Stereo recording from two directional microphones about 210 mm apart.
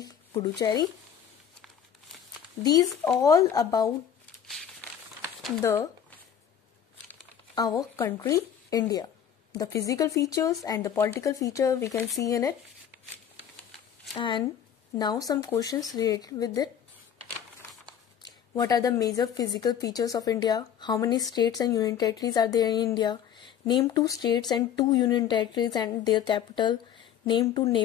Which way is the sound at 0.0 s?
20° left (ahead or behind).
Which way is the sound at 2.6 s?
15° left (ahead or behind).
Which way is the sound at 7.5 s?
15° left (ahead or behind).